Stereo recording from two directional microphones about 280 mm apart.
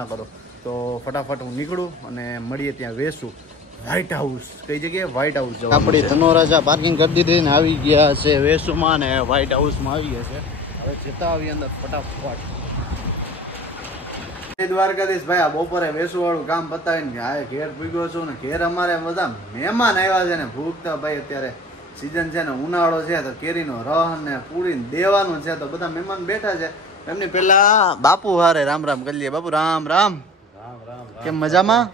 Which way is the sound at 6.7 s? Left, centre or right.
Centre.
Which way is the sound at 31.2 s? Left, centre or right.
Centre.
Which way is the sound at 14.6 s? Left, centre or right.
Centre.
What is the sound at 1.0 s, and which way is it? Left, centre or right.
Speech, centre.